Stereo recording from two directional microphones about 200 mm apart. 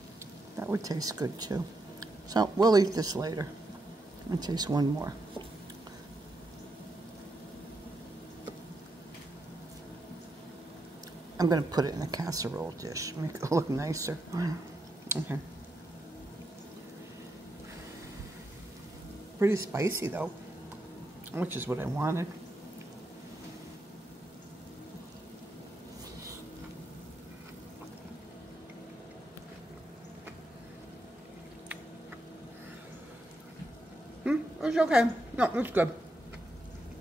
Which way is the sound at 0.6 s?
15° right (ahead or behind).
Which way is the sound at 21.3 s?
10° right (ahead or behind).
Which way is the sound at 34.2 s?
5° right (ahead or behind).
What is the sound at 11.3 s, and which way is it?
Speech, 20° right (ahead or behind).